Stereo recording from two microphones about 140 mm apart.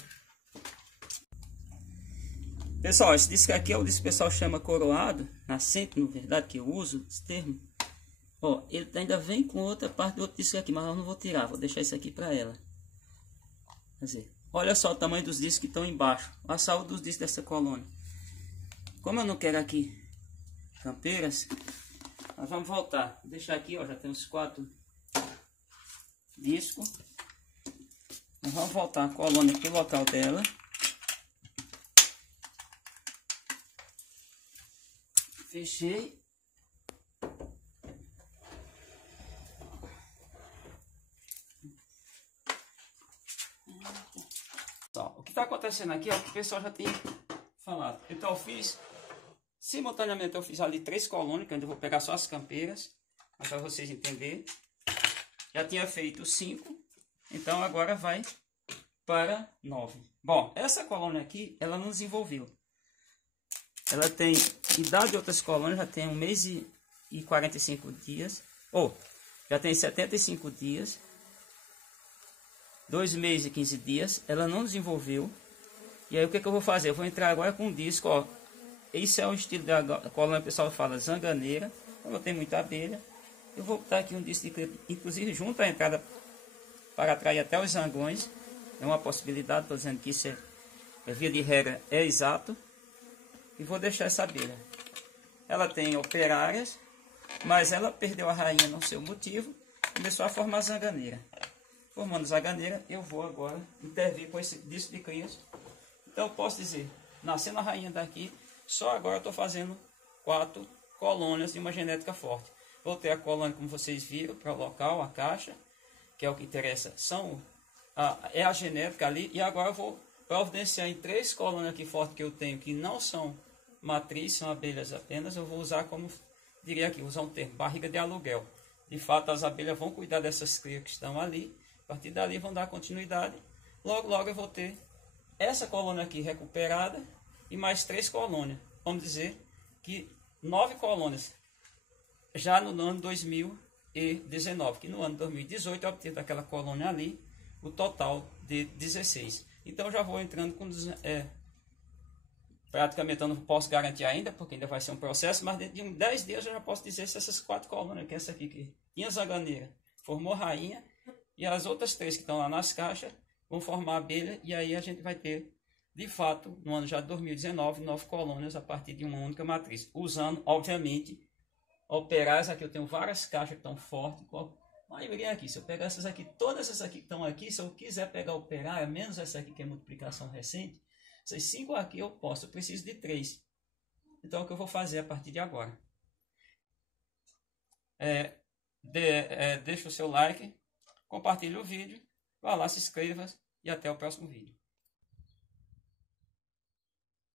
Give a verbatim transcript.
Pessoal, esse disco aqui é o disco que o pessoal chama coroado, assento, na verdade, que eu uso esse termo. Ó, ele ainda vem com outra parte do outro disco aqui, mas eu não vou tirar, vou deixar isso aqui para ela. Quer dizer, olha só o tamanho dos discos que estão embaixo, a saúde dos discos dessa colônia. Como eu não quero aqui campeiras, nós vamos voltar. Vou deixar aqui, ó, já tem uns quatro discos. Nós vamos voltar a colônia para o local dela. Fechei. Então, o que está acontecendo aqui é o que o pessoal já tem falado. Então eu fiz, simultaneamente eu fiz ali três colônias, que eu ainda vou pegar só as campeiras, para vocês entenderem. Já tinha feito cinco, então agora vai para nove. Bom, essa colônia aqui, ela não desenvolveu. Ela tem idade de outras colônias, já tem um mês e quarenta e cinco dias. Ou, oh, já tem setenta e cinco dias. Dois meses e quinze dias. Ela não desenvolveu. E aí o que, que eu vou fazer? Eu vou entrar agora com um disco, ó. Esse é o estilo da colônia, o pessoal fala zanganeira. Como eu tenho muita abelha, eu vou botar aqui um disco de, inclusive junto à entrada, para atrair até os zangões. É uma possibilidade, estou dizendo que isso é, é via de regra, é exato. E vou deixar essa abelha. Ela tem operárias, mas ela perdeu a rainha, não sei o motivo. Começou a formar zanganeira. Formando zanganeira, eu vou agora intervir com esse disco de crias. Então eu posso dizer, nascendo a rainha daqui, só agora eu estou fazendo quatro colônias de uma genética forte. Voltei a colônia, como vocês viram, para o local, a caixa, que é o que interessa, são a, é a genética ali. E agora eu vou providenciar em três colônias aqui fortes que eu tenho, que não são matriz, são abelhas apenas. Eu vou usar como, diria aqui, usar um termo, barriga de aluguel. De fato, as abelhas vão cuidar dessas crias que estão ali. A partir dali vão dar continuidade. Logo, logo eu vou ter essa colônia aqui recuperada e mais três colônias. Vamos dizer que nove colônias já no ano dois mil e dezenove. Que no ano dois mil e dezoito eu obtive daquela colônia ali o total de dezesseis. Então já vou entrando com... É, praticamente eu não posso garantir ainda, porque ainda vai ser um processo, mas dentro de uns dez dias eu já posso dizer se essas quatro colônias, que é essa aqui que tinha zanganeira, formou rainha, e as outras três que estão lá nas caixas vão formar abelha, e aí a gente vai ter, de fato, no ano já de dois mil e dezenove, nove colônias a partir de uma única matriz. Usando, obviamente, operárias. Aqui eu tenho várias caixas que estão fortes, a maioria aqui. Se eu pegar essas aqui, todas essas aqui que estão aqui, se eu quiser pegar operária, menos essa aqui que é multiplicação recente, essas cinco aqui eu posso, eu preciso de três. Então é o que eu vou fazer a partir de agora. É, de, é, deixa o seu like, compartilhe o vídeo, vá lá, se inscreva e até o próximo vídeo.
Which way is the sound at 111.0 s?
45° left (ahead or behind).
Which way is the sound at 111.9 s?
15° left (ahead or behind).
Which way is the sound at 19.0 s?
15° left (ahead or behind).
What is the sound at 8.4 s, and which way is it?
Speech, 35° left (ahead or behind).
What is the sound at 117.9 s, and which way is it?
A man's voice, 15° left (ahead or behind).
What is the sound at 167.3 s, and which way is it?
Speech, 10° left (ahead or behind).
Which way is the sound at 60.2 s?
15° left (ahead or behind).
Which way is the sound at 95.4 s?
20° left (ahead or behind).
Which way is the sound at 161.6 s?
40° left (ahead or behind).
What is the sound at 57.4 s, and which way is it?
Speech, 5° left (ahead or behind).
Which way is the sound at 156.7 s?
55° left (ahead or behind).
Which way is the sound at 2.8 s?
15° left (ahead or behind).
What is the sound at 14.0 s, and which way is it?
Speech, 35° left (ahead or behind).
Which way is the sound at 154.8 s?
20° left (ahead or behind).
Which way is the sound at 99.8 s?
15° left (ahead or behind).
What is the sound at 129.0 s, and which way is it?
A man's voice, 10° left (ahead or behind).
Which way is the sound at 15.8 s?
20° left (ahead or behind).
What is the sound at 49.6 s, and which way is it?
Speech, 15° left (ahead or behind).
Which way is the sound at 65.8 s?
20° left (ahead or behind).